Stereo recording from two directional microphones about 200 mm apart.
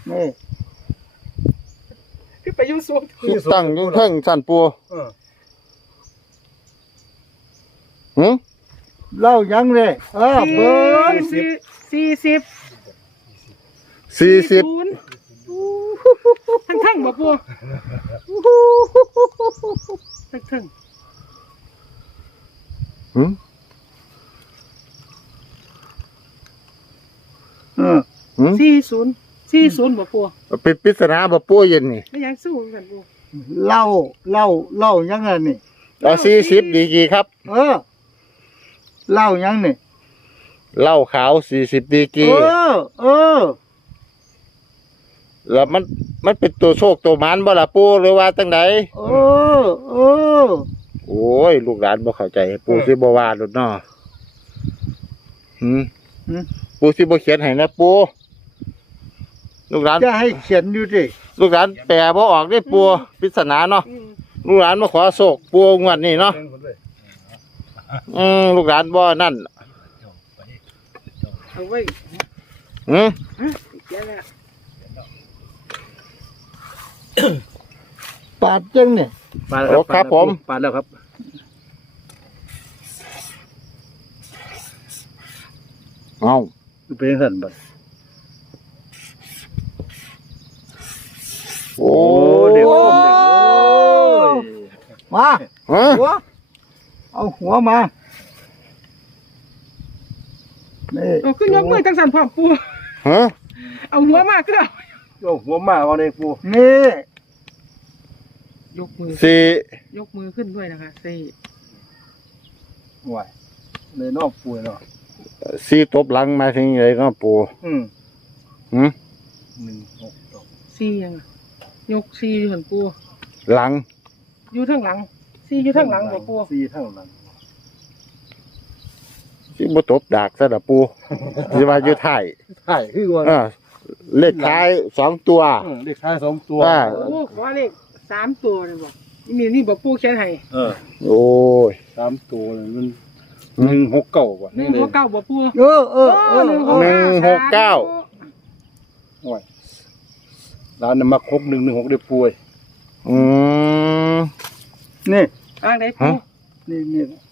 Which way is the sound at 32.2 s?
45° left (ahead or behind).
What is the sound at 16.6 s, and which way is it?
Speech, 45° left (ahead or behind).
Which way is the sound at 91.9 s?
20° left (ahead or behind).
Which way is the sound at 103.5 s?
55° left (ahead or behind).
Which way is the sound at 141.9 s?
25° left (ahead or behind).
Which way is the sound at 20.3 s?
45° left (ahead or behind).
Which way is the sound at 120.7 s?
55° left (ahead or behind).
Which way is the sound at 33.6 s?
Centre (ahead or behind).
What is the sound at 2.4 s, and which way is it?
Speech, 45° left (ahead or behind).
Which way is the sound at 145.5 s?
15° right (ahead or behind).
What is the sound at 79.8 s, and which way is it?
Speech, 10° left (ahead or behind).